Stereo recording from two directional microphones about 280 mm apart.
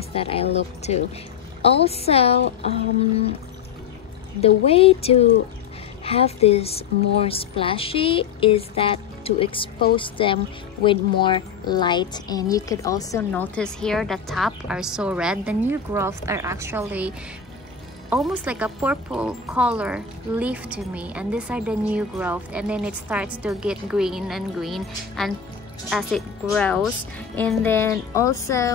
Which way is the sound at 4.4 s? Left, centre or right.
Centre.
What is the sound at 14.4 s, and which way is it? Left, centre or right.
A woman's voice, centre.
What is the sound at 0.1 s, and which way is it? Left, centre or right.
A woman's voice, centre.